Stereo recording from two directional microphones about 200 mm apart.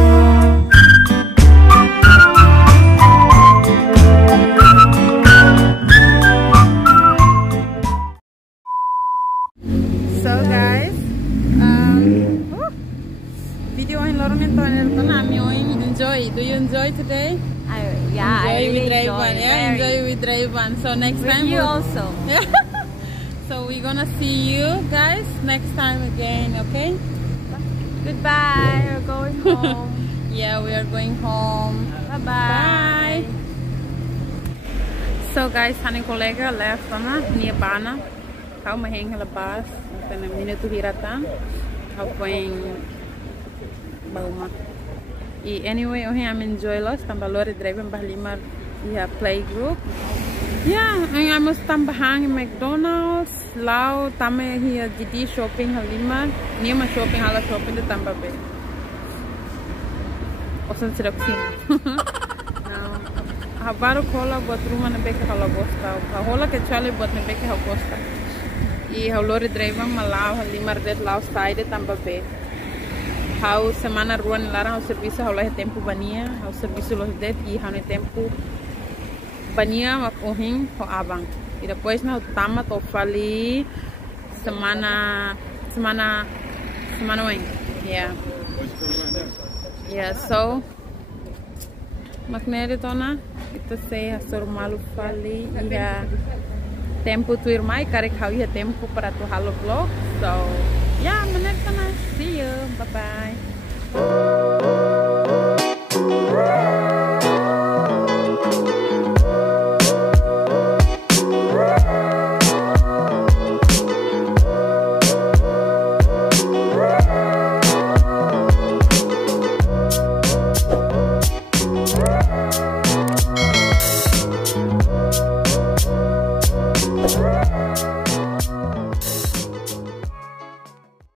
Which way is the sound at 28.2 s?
5° left (ahead or behind).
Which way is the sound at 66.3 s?
10° right (ahead or behind).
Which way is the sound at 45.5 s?
5° right (ahead or behind).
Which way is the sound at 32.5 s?
30° right (ahead or behind).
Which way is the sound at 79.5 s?
5° right (ahead or behind).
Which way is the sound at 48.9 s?
10° right (ahead or behind).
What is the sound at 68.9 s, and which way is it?
Speech, centre (ahead or behind).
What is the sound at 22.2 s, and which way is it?
Speech, 25° right (ahead or behind).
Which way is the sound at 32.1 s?
5° left (ahead or behind).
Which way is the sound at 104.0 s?
Centre (ahead or behind).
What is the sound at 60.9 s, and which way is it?
Speech, 5° right (ahead or behind).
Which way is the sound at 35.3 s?
10° right (ahead or behind).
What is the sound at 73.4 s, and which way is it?
Speech, 5° right (ahead or behind).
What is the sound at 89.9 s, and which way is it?
Speech, centre (ahead or behind).